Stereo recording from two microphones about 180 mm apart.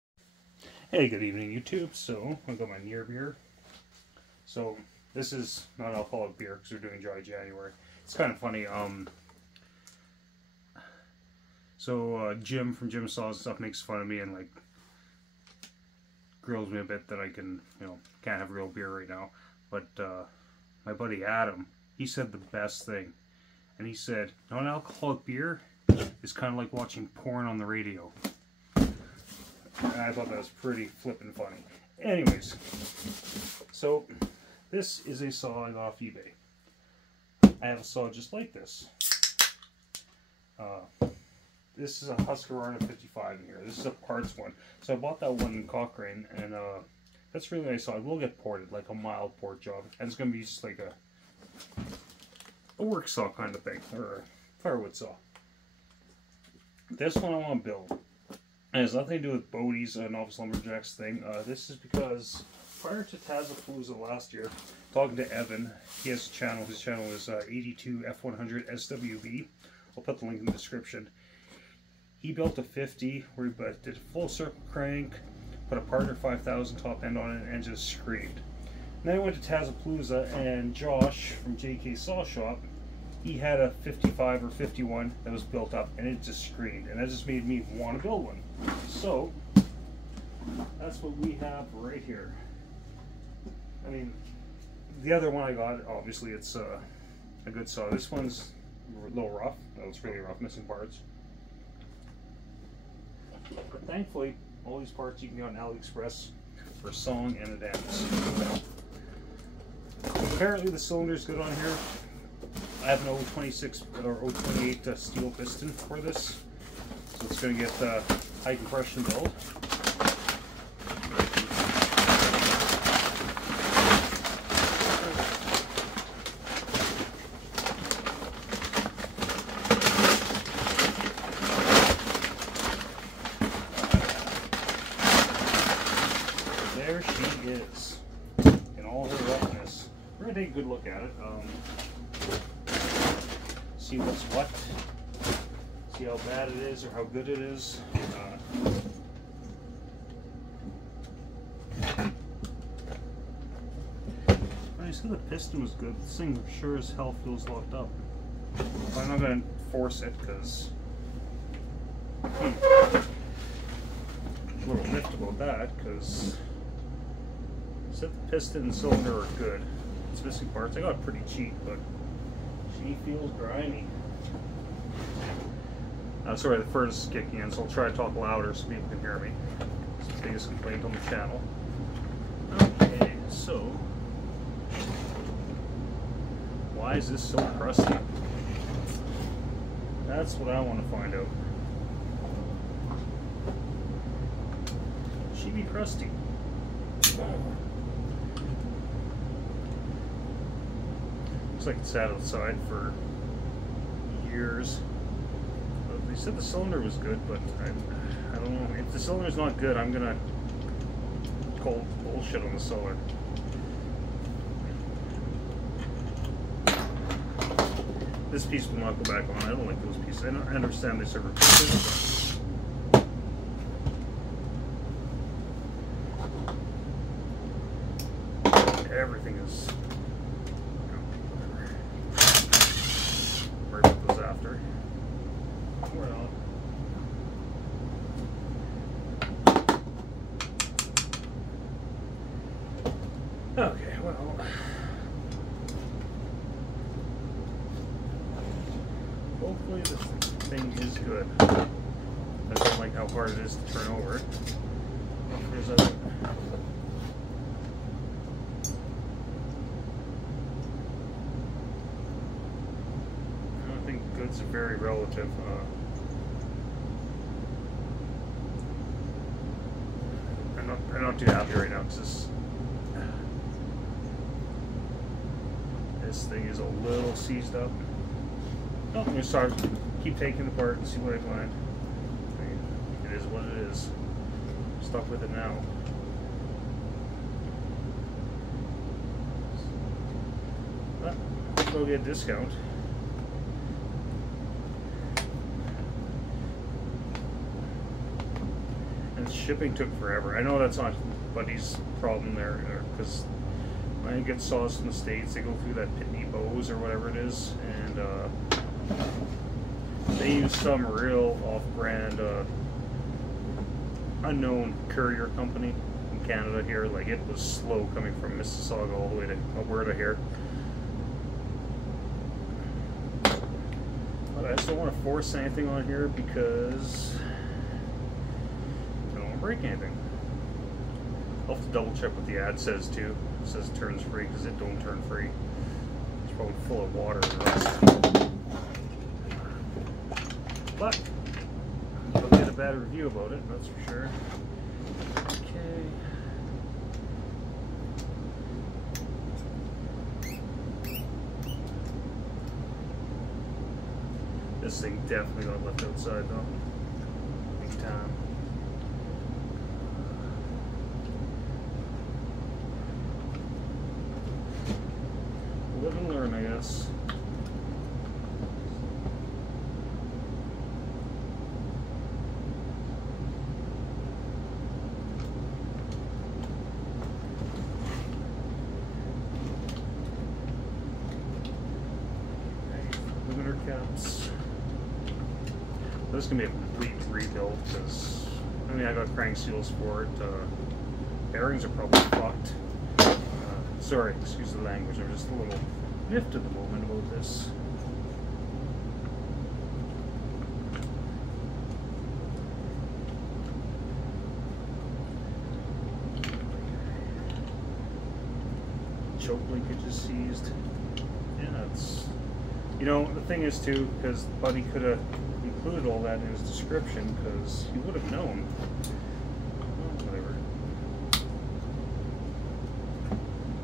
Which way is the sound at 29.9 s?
15° right (ahead or behind).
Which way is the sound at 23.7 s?
Centre (ahead or behind).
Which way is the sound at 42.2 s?
15° right (ahead or behind).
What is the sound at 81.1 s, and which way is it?
Speech, 15° left (ahead or behind).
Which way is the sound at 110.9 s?
15° right (ahead or behind).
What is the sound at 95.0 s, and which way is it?
Speech, 20° right (ahead or behind).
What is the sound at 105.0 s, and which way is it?
Speech, 25° right (ahead or behind).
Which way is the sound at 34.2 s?
10° right (ahead or behind).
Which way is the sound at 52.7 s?
10° left (ahead or behind).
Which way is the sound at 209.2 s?
5° right (ahead or behind).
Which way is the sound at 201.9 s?
5° right (ahead or behind).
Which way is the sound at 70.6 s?
Centre (ahead or behind).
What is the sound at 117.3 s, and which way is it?
Speech, centre (ahead or behind).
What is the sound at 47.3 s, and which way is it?
Speech, 10° right (ahead or behind).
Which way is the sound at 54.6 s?
15° right (ahead or behind).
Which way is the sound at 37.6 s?
35° right (ahead or behind).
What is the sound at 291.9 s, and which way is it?
Speech, 5° right (ahead or behind).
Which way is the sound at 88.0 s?
10° right (ahead or behind).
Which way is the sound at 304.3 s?
Centre (ahead or behind).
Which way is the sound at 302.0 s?
5° right (ahead or behind).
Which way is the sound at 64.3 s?
20° right (ahead or behind).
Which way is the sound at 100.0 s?
5° right (ahead or behind).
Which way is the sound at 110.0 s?
15° right (ahead or behind).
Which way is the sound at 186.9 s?
5° right (ahead or behind).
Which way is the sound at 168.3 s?
5° right (ahead or behind).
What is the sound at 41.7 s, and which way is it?
Speech, 25° right (ahead or behind).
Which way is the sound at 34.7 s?
25° right (ahead or behind).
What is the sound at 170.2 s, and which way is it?
Speech, 5° right (ahead or behind).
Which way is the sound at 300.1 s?
5° right (ahead or behind).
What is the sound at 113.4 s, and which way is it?
Speech, 10° right (ahead or behind).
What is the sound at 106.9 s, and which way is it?
Speech, 5° right (ahead or behind).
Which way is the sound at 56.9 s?
5° right (ahead or behind).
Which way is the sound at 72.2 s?
5° right (ahead or behind).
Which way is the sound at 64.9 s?
5° right (ahead or behind).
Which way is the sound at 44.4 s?
Centre (ahead or behind).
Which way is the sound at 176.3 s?
Centre (ahead or behind).